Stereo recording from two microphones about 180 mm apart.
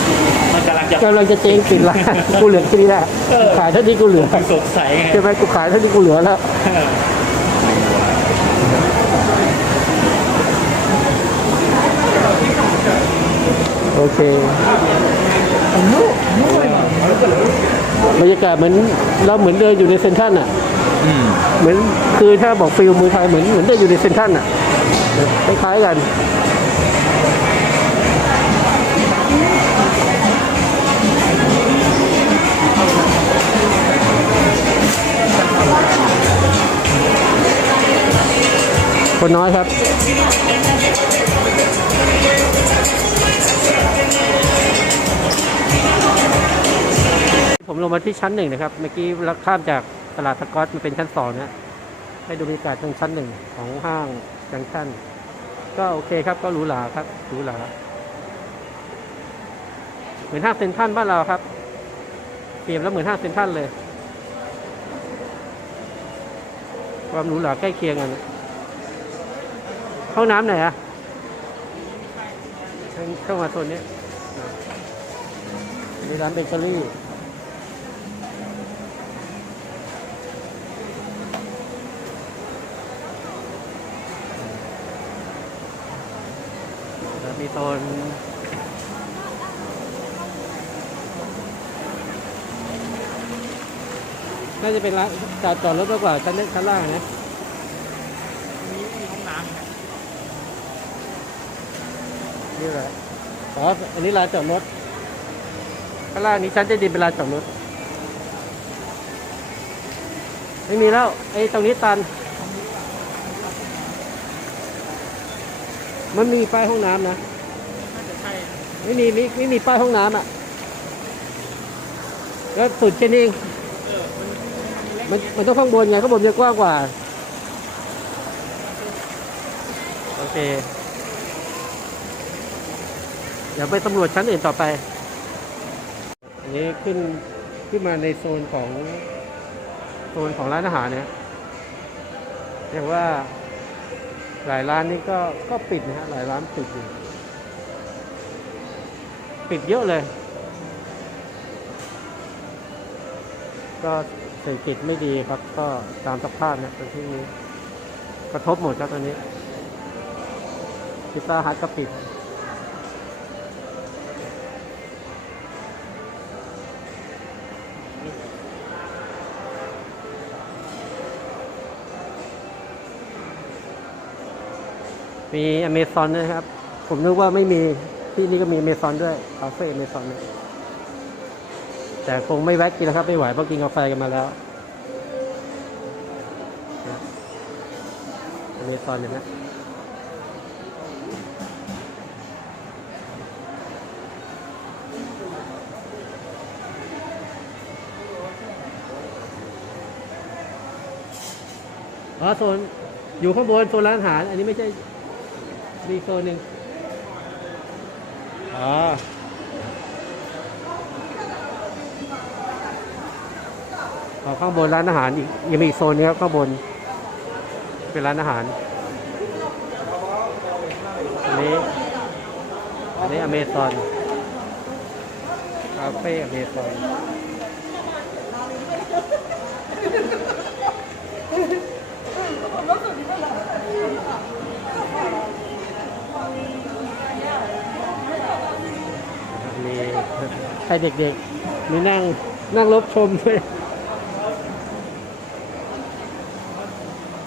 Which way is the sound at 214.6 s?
15° left (ahead or behind).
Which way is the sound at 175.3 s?
Centre (ahead or behind).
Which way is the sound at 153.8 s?
20° left (ahead or behind).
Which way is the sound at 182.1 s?
20° left (ahead or behind).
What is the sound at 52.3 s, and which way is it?
Speech, 20° left (ahead or behind).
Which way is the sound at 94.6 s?
35° left (ahead or behind).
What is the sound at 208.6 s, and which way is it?
Speech, 40° left (ahead or behind).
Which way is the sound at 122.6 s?
40° left (ahead or behind).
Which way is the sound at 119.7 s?
30° left (ahead or behind).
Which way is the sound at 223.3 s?
5° left (ahead or behind).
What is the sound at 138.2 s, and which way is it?
Speech, 55° left (ahead or behind).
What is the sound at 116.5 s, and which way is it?
Speech, 40° left (ahead or behind).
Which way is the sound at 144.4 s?
5° left (ahead or behind).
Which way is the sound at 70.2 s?
10° left (ahead or behind).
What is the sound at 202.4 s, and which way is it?
Speech, 55° left (ahead or behind).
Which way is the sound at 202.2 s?
50° left (ahead or behind).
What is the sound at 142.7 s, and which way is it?
Speech, 10° left (ahead or behind).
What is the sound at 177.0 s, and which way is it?
Speech, 25° left (ahead or behind).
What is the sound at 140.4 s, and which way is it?
Speech, 5° left (ahead or behind).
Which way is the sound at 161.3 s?
20° left (ahead or behind).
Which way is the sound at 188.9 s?
20° left (ahead or behind).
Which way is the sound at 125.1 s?
35° left (ahead or behind).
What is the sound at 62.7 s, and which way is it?
Speech, 5° left (ahead or behind).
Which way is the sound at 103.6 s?
35° left (ahead or behind).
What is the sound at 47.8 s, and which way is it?
Speech, 5° right (ahead or behind).